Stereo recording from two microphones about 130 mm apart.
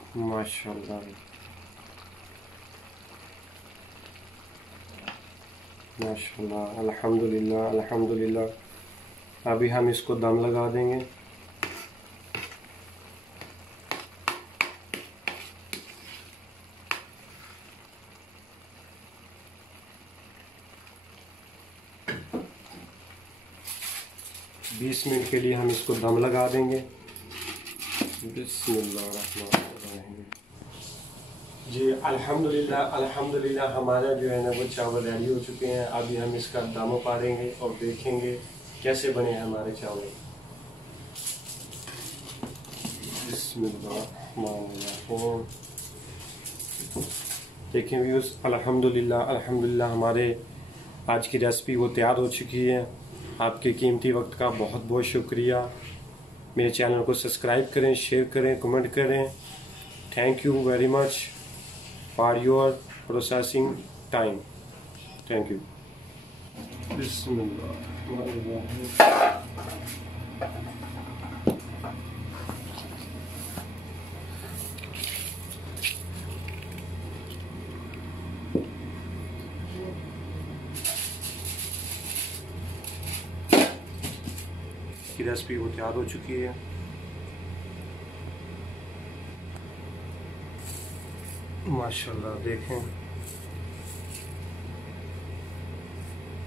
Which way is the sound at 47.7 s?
45° left (ahead or behind).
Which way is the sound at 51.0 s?
45° left (ahead or behind).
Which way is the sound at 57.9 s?
45° left (ahead or behind).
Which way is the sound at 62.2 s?
40° left (ahead or behind).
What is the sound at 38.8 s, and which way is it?
A man's voice, 5° left (ahead or behind).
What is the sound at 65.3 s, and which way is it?
Speech, 45° left (ahead or behind).